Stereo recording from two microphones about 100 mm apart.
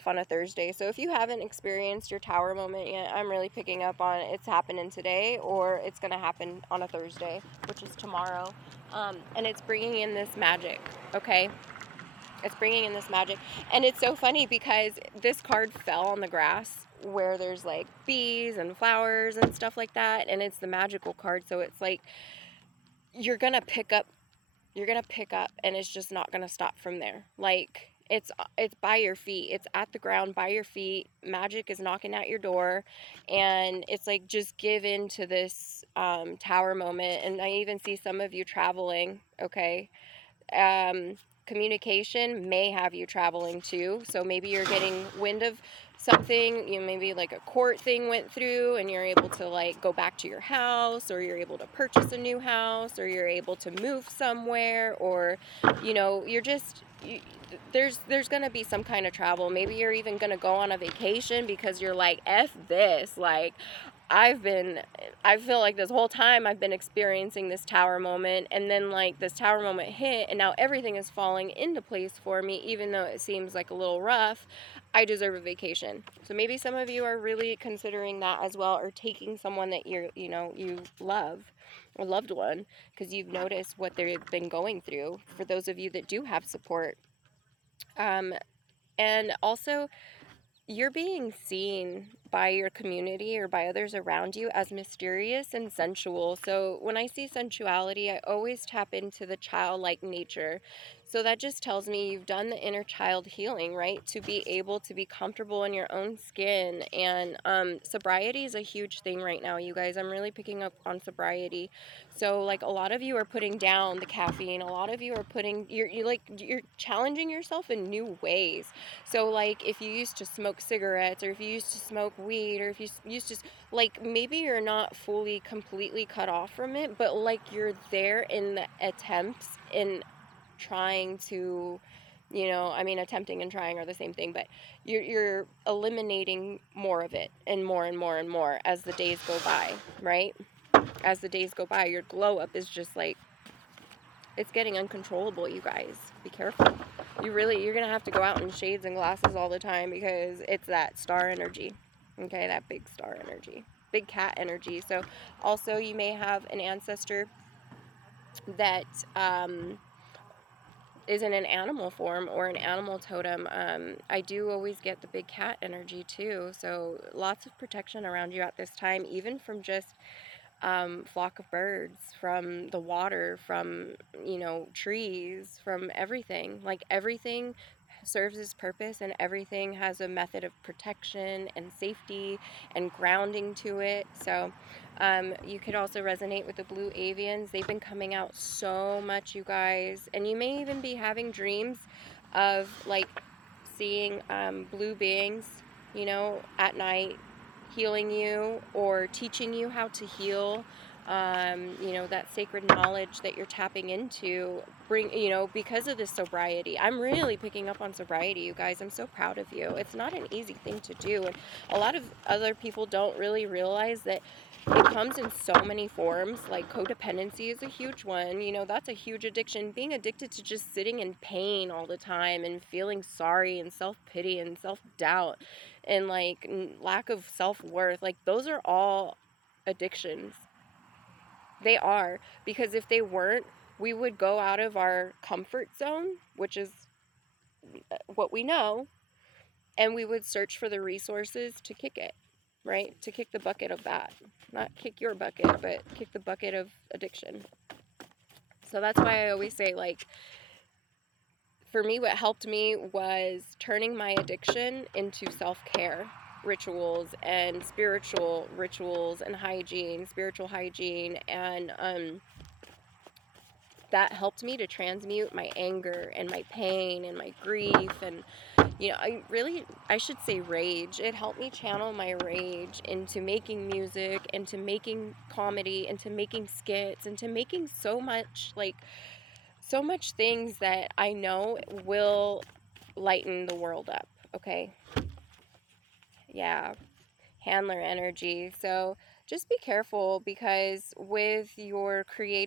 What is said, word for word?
on a Thursday. So if you haven't experienced your tower moment yet, I'm really picking up on it's happening today, or it's going to happen on a Thursday, which is tomorrow. Um, and it's bringing in this magic, okay? It's bringing in this magic. And it's so funny because this card fell on the grass where there's like bees and flowers and stuff like that. And it's the magical card. So it's like you're going to pick up, you're going to pick up and it's just not going to stop from there. Like it's, it's by your feet. It's at the ground by your feet. Magic is knocking at your door. And it's like, just give in to this um, tower moment. And I even see some of you traveling. Okay. Um, communication may have you traveling too. So maybe you're getting wind of something, you know, maybe like a court thing went through and you're able to like go back to your house, or you're able to purchase a new house, or you're able to move somewhere, or, you know, you're just, you, there's, there's going to be some kind of travel. Maybe you're even going to go on a vacation because you're like, F this, like, I've been, I feel like this whole time I've been experiencing this tower moment, and then like this tower moment hit, and now everything is falling into place for me, even though it seems like a little rough. I deserve a vacation. So maybe some of you are really considering that as well, or taking someone that you're, you know, you love, or loved one, because you've noticed what they've been going through, for those of you that do have support. Um, and also, you're being seen by your community or by others around you as mysterious and sensual. So when I see sensuality, I always tap into the childlike nature. So that just tells me you've done the inner child healing, right? To be able to be comfortable in your own skin. And um, sobriety is a huge thing right now, you guys. I'm really picking up on sobriety. So like a lot of you are putting down the caffeine. A lot of you are putting, you're, you're like, you're challenging yourself in new ways. So like if you used to smoke cigarettes, or if you used to smoke weed, or if you used to, like, maybe you're not fully, completely cut off from it, but like you're there in the attempts in trying to, you know, I mean, attempting and trying are the same thing, but you're, you're eliminating more of it, and more and more and more as the days go by, right? As the days go by, your glow up is just like, it's getting uncontrollable, you guys. Be careful. You really, you're going to have to go out in shades and glasses all the time, because it's that star energy, okay? That big star energy, big cat energy. So also you may have an ancestor that, um, is in an animal form or an animal totem. Um, I do always get the big cat energy too. So lots of protection around you at this time, even from just um, flock of birds, from the water, from, you know, trees, from everything. Like everything serves its purpose, and everything has a method of protection and safety and grounding to it. So um, you could also resonate with the blue avians. They've been coming out so much, you guys, and you may even be having dreams of like seeing um, blue beings, you know, at night healing you or teaching you how to heal. Um, you know, that sacred knowledge that you're tapping into, bring, you know, because of this sobriety. I'm really picking up on sobriety, you guys. I'm so proud of you. It's not an easy thing to do. And a lot of other people don't really realize that it comes in so many forms. Like codependency is a huge one. You know, that's a huge addiction. Being addicted to just sitting in pain all the time and feeling sorry and self-pity and self-doubt and like lack of self-worth. Like those are all addictions. They are, because if they weren't, we would go out of our comfort zone, which is what we know, and we would search for the resources to kick it, right? To kick the bucket of that. Not kick your bucket, but kick the bucket of addiction. So that's why I always say, like, for me, what helped me was turning my addiction into self-care rituals and spiritual rituals and hygiene, spiritual hygiene, and um, that helped me to transmute my anger and my pain and my grief and, you know, I really, I should say rage. It helped me channel my rage into making music, into making comedy, into making skits, into making so much, like, so much things that I know will lighten the world up, okay? Yeah, handler energy. So just be careful, because with your creative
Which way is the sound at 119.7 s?
60° right (ahead or behind).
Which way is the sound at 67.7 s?
65° right (ahead or behind).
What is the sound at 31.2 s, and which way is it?
Speech, 50° left (ahead or behind).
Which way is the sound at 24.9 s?
55° right (ahead or behind).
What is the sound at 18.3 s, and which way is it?
Speech, 55° left (ahead or behind).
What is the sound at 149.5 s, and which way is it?
Speech, 50° left (ahead or behind).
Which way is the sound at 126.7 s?
50° left (ahead or behind).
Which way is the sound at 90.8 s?
65° left (ahead or behind).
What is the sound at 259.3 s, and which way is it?
Speech, 50° left (ahead or behind).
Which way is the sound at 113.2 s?
70° right (ahead or behind).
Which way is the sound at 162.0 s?
50° left (ahead or behind).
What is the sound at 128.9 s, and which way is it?
Speech, 50° right (ahead or behind).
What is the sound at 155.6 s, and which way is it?
Speech, 50° left (ahead or behind).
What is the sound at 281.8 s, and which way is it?
Speech, 55° left (ahead or behind).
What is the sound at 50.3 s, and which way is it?
Speech, 45° left (ahead or behind).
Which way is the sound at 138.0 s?
55° left (ahead or behind).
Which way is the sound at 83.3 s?
50° right (ahead or behind).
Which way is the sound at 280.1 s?
55° right (ahead or behind).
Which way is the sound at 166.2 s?
50° left (ahead or behind).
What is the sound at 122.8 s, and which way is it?
Speech, 55° left (ahead or behind).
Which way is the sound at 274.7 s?
60° left (ahead or behind).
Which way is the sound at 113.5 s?
55° right (ahead or behind).